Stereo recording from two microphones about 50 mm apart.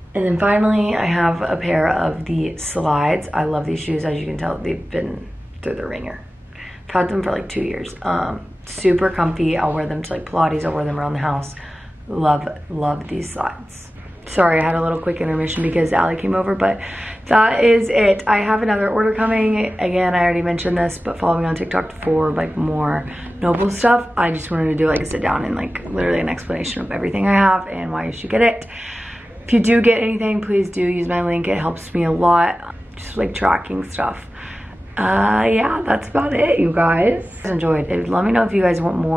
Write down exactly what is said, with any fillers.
And then finally, I have a pair of the slides. I love these shoes. As you can tell, they've been through the ringer. I've had them for like two years. Um, super comfy. I'll wear them to like Pilates. I'll wear them around the house. Love, love these slides. Sorry, I had a little quick intermission because Allie came over, but that is it. I have another order coming. Again, I already mentioned this, but follow me on TikTok for like more Noble stuff. I just wanted to do like a sit down and like literally an explanation of everything I have and why you should get it. If you do get anything, please do use my link. It helps me a lot. Just like tracking stuff. Uh, yeah, that's about it, you guys. Enjoyed it. Let me know if you guys want more.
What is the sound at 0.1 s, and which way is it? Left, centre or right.
A woman's voice, right.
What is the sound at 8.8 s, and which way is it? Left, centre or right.
Speech, right.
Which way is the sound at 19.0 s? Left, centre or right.
Right.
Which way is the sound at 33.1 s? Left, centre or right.
Right.